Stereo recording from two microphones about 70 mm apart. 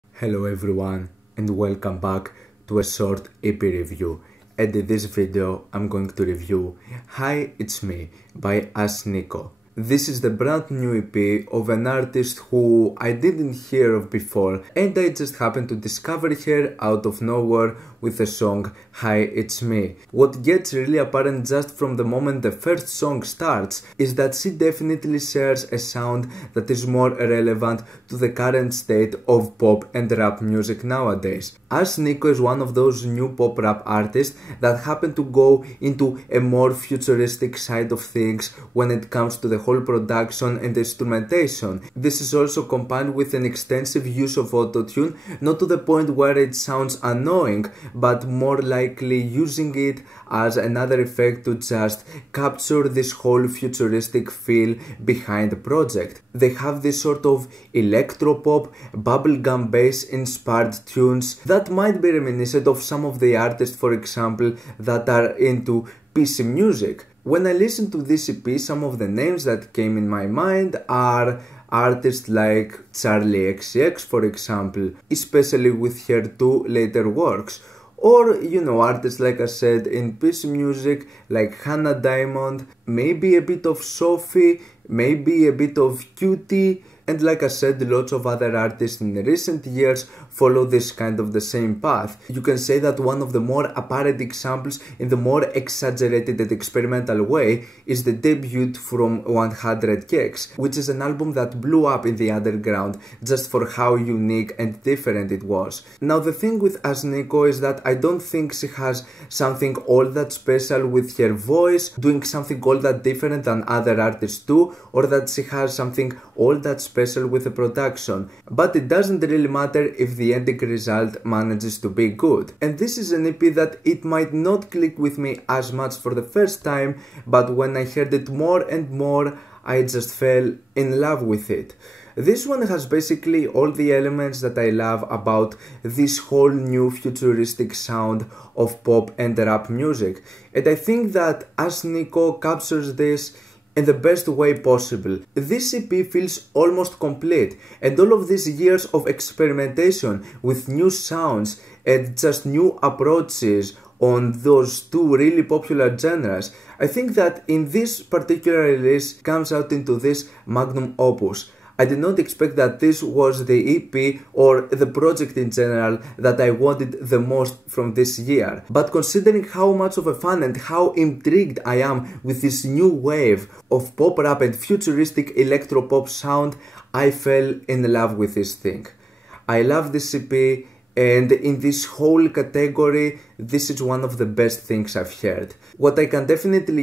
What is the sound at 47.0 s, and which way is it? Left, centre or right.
Speech, centre.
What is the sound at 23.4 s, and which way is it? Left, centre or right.
Speech, centre.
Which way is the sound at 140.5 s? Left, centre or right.
Centre.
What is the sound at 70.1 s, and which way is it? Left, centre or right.
Speech, centre.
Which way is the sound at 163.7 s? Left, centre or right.
Centre.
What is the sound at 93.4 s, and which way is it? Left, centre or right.
Speech, centre.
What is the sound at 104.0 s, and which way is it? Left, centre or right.
Speech, centre.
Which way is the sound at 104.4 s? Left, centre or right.
Centre.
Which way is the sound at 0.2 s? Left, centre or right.
Centre.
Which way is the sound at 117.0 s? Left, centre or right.
Centre.